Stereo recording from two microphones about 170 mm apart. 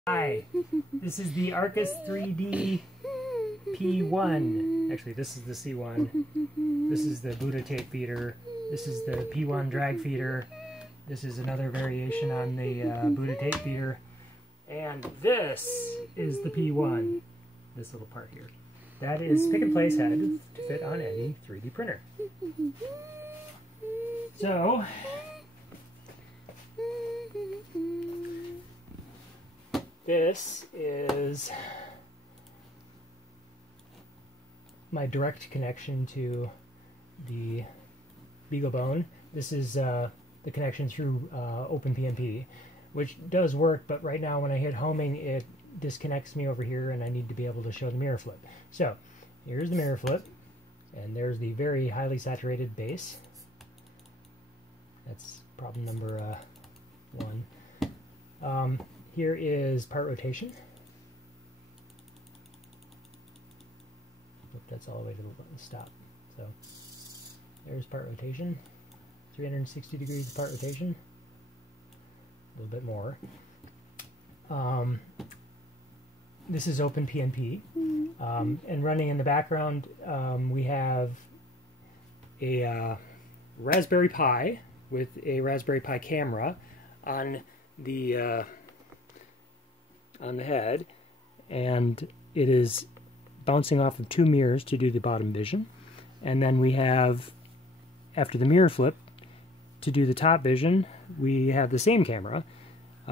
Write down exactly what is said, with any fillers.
Hi, this is the Arcus three D P one. Actually, this is the C one. This is the Buddha tape feeder. This is the P one drag feeder. This is another variation on the uh, Buddha tape feeder. And this is the P one. This little part here. That is pick and place head to fit on any three D printer. So, this is my direct connection to the BeagleBone. This is uh, the connection through uh, OpenPNP, which does work, but right now when I hit homing, it disconnects me over here and I need to be able to show the mirror flip. So, here's the mirror flip, and there's the very highly saturated base. That's problem number uh, one. Um, here is part rotation. Oop, that's all the way to the button stop. So there's part rotation, three hundred sixty degrees of part rotation, a little bit more. Um, this is OpenPNP, um, and running in the background um, we have a uh, Raspberry Pi with a Raspberry Pi camera on the uh, on the head, and it is bouncing off of two mirrors to do the bottom vision. And then we have, after the mirror flip, to do the top vision, we have the same camera,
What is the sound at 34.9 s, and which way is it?
Speech, 50° left (ahead or behind).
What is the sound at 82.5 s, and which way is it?
Speech, 60° left (ahead or behind).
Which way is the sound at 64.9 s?
55° left (ahead or behind).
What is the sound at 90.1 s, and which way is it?
Speech, 40° left (ahead or behind).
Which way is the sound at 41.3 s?
50° left (ahead or behind).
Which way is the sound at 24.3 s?
40° left (ahead or behind).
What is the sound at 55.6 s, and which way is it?
Speech, 40° left (ahead or behind).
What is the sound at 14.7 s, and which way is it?
Speech, 15° left (ahead or behind).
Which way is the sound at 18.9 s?
15° left (ahead or behind).